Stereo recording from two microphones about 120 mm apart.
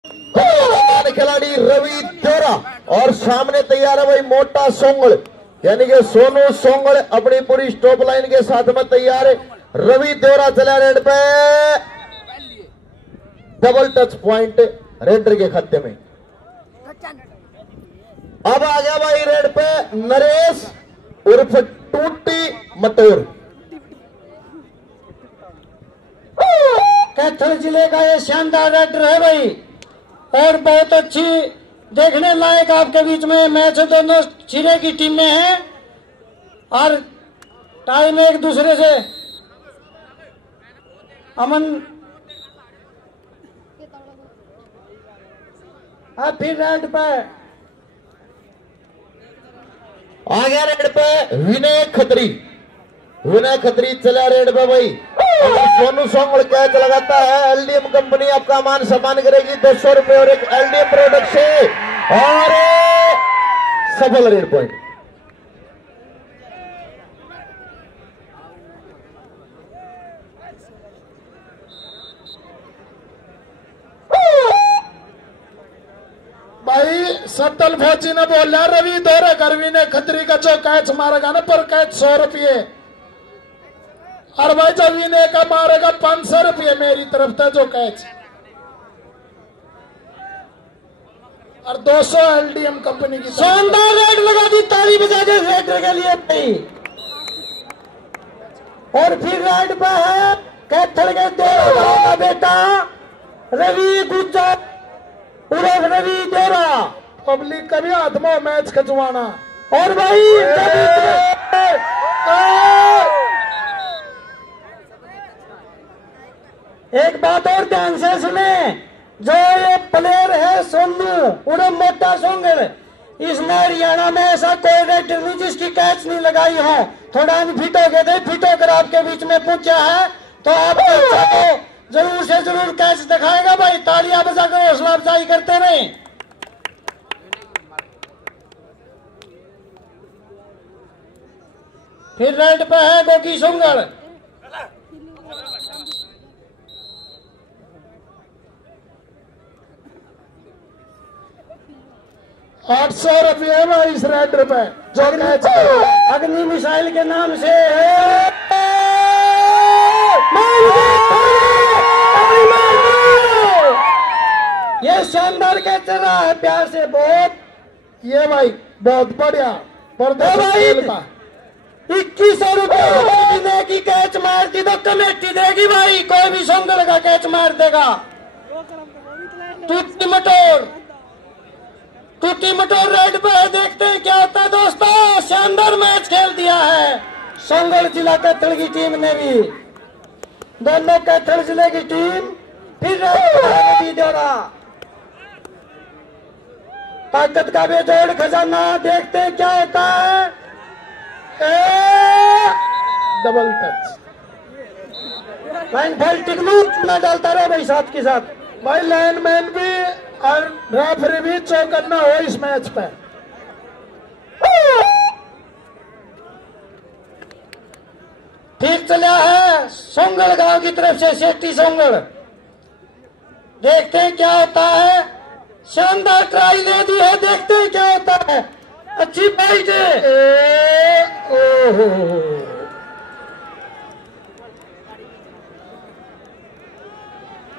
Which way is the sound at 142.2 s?
45° left (ahead or behind).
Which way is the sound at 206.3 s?
10° left (ahead or behind).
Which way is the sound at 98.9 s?
35° left (ahead or behind).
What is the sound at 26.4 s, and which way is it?
A man's voice, 40° left (ahead or behind).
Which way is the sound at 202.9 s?
Centre (ahead or behind).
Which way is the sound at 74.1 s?
40° left (ahead or behind).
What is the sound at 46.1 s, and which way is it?
A man's voice, 40° left (ahead or behind).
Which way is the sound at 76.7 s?
40° left (ahead or behind).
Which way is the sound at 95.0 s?
40° left (ahead or behind).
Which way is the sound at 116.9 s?
Centre (ahead or behind).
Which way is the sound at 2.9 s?
15° left (ahead or behind).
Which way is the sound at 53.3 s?
45° left (ahead or behind).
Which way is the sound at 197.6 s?
25° left (ahead or behind).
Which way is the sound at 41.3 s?
45° left (ahead or behind).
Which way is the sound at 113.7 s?
5° left (ahead or behind).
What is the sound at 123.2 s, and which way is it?
A man's voice, 25° left (ahead or behind).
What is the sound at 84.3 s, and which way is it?
A man's voice, 45° left (ahead or behind).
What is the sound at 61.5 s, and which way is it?
Speech, 20° left (ahead or behind).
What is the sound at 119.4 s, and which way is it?
A man's voice, 25° left (ahead or behind).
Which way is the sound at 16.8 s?
30° left (ahead or behind).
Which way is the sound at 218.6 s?
40° left (ahead or behind).